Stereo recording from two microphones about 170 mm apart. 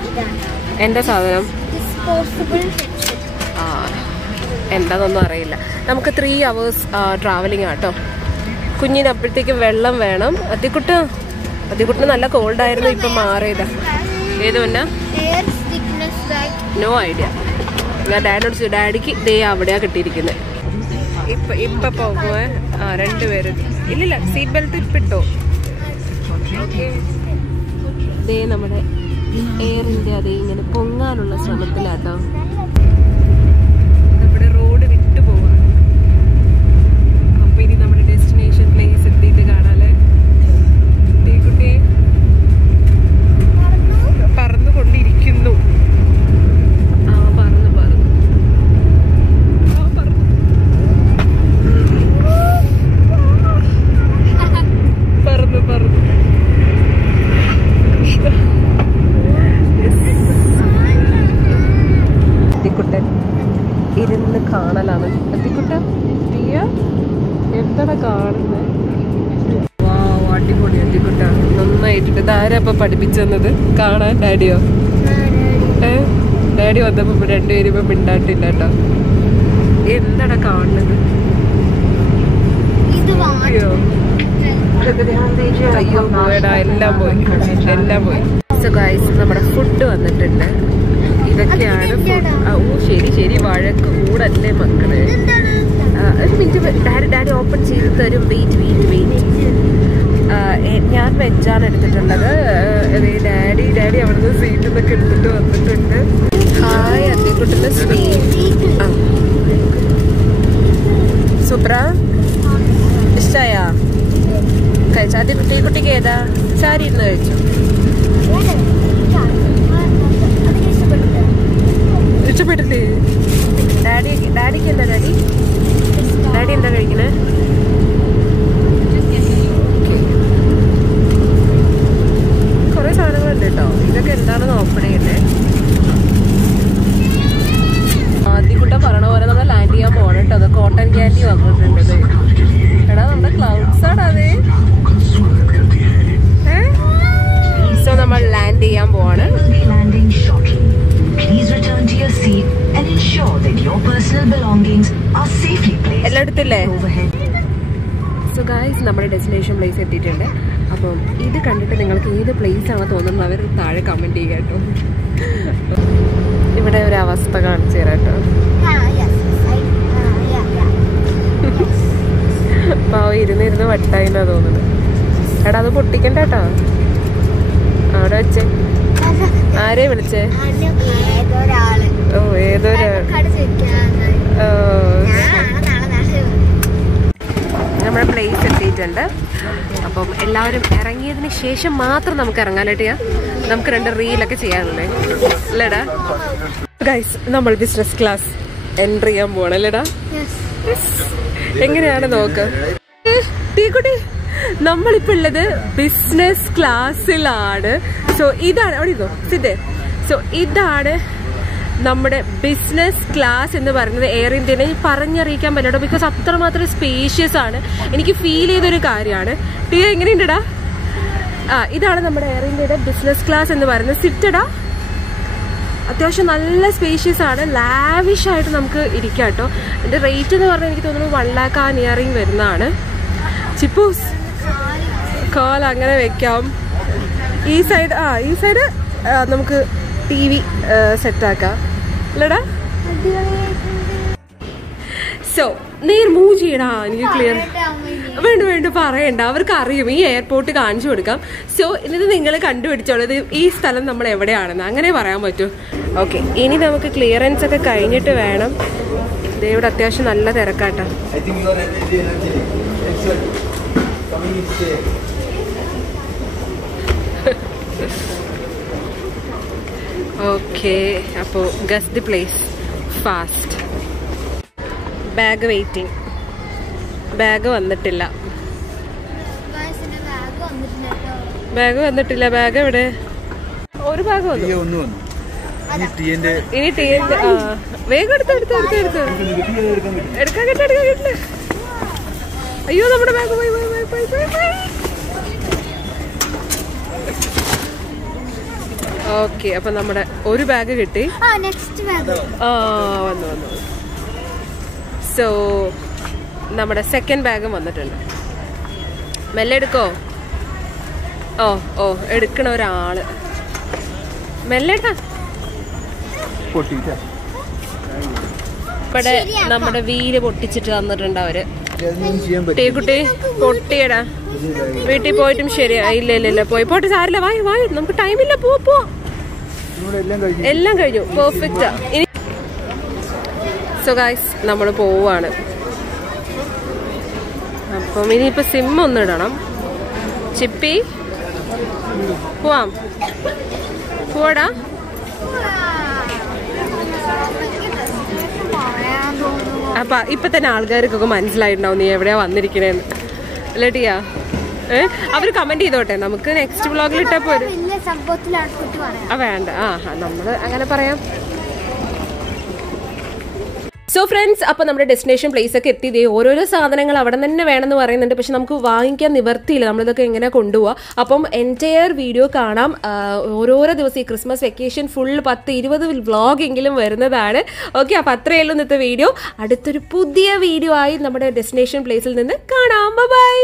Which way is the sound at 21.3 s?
30° right (ahead or behind).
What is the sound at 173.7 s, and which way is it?
Music, 10° right (ahead or behind).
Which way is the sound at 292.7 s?
Centre (ahead or behind).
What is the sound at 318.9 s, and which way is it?
Speech, 5° left (ahead or behind).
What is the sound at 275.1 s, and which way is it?
Speech, centre (ahead or behind).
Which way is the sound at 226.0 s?
5° left (ahead or behind).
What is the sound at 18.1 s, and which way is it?
Speech, 5° right (ahead or behind).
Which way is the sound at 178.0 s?
15° right (ahead or behind).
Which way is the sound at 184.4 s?
20° right (ahead or behind).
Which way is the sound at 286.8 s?
15° right (ahead or behind).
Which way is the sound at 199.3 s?
5° right (ahead or behind).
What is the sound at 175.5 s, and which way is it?
Speech, 15° right (ahead or behind).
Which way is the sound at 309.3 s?
Centre (ahead or behind).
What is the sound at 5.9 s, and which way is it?
Speech, 15° right (ahead or behind).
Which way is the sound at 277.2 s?
Centre (ahead or behind).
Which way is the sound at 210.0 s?
5° right (ahead or behind).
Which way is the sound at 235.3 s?
Centre (ahead or behind).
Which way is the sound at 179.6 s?
25° right (ahead or behind).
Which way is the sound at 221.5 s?
5° right (ahead or behind).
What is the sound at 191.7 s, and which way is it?
A woman's voice, centre (ahead or behind).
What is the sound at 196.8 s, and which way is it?
A woman's voice, 10° right (ahead or behind).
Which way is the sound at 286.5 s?
Centre (ahead or behind).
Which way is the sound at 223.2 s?
10° right (ahead or behind).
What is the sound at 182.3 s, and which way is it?
Speech, 15° right (ahead or behind).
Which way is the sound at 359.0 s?
5° right (ahead or behind).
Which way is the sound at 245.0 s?
Centre (ahead or behind).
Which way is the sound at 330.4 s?
5° left (ahead or behind).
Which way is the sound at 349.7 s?
10° right (ahead or behind).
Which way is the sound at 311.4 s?
Centre (ahead or behind).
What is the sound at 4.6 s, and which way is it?
Speech, 5° right (ahead or behind).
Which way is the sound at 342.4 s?
Centre (ahead or behind).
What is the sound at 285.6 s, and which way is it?
Speech, 60° right (ahead or behind).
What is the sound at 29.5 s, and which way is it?
Speech, 30° left (ahead or behind).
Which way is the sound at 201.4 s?
10° right (ahead or behind).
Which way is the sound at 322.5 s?
Centre (ahead or behind).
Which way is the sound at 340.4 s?
5° right (ahead or behind).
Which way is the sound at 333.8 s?
Centre (ahead or behind).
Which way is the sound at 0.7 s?
Centre (ahead or behind).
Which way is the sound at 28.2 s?
30° left (ahead or behind).